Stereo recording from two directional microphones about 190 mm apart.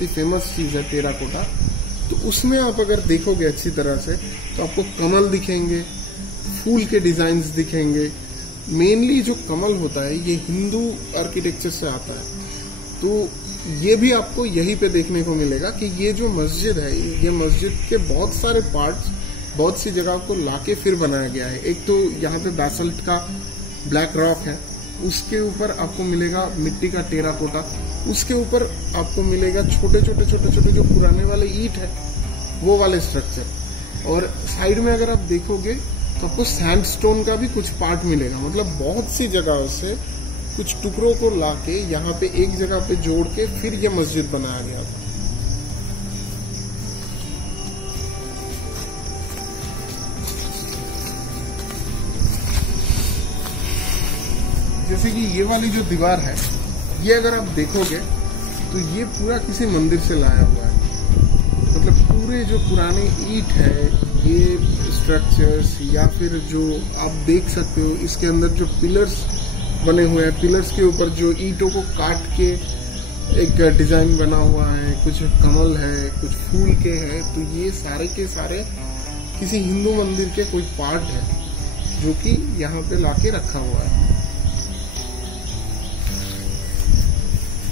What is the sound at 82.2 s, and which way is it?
Speech, 55° left (ahead or behind).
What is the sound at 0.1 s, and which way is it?
Speech, 55° left (ahead or behind).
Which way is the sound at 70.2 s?
60° left (ahead or behind).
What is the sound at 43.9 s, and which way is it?
Speech, 45° left (ahead or behind).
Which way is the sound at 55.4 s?
50° left (ahead or behind).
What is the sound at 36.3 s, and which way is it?
Speech, 55° left (ahead or behind).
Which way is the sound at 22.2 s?
55° left (ahead or behind).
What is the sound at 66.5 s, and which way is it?
Speech, 55° left (ahead or behind).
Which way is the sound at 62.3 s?
55° left (ahead or behind).